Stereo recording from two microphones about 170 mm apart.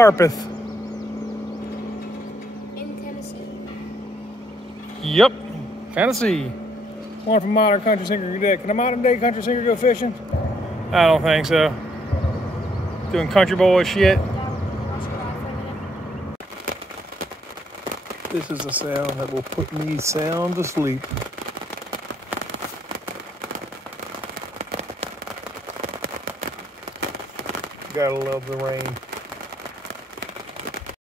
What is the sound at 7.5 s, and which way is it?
Speech, 35° left (ahead or behind).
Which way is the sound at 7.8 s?
55° left (ahead or behind).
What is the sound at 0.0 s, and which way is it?
Speech, 15° left (ahead or behind).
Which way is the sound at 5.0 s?
Centre (ahead or behind).